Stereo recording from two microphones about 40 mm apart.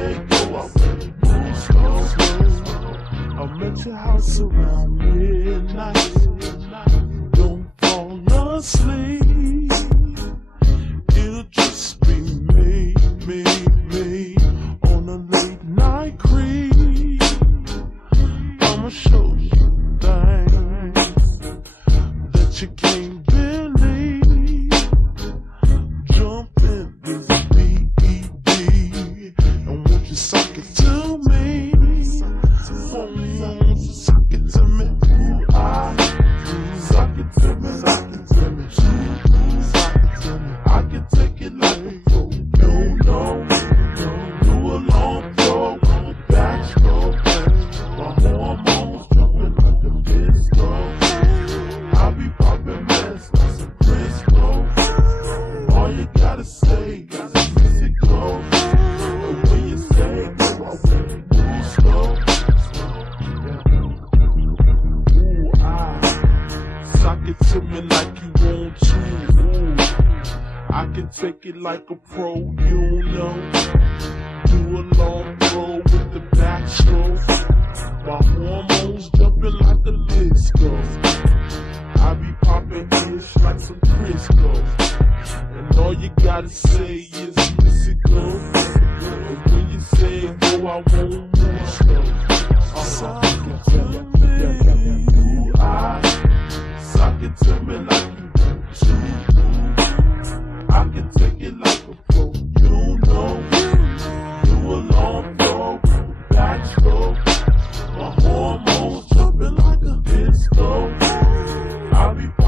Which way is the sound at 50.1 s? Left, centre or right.
Right.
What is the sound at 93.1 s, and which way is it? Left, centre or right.
Music, right.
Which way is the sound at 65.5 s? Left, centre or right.
Right.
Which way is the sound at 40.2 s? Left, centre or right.
Right.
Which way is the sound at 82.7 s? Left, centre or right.
Right.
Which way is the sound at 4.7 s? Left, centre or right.
Right.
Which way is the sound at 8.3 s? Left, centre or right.
Centre.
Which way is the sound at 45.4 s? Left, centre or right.
Right.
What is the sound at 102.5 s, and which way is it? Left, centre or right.
Music, right.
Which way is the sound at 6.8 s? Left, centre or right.
Right.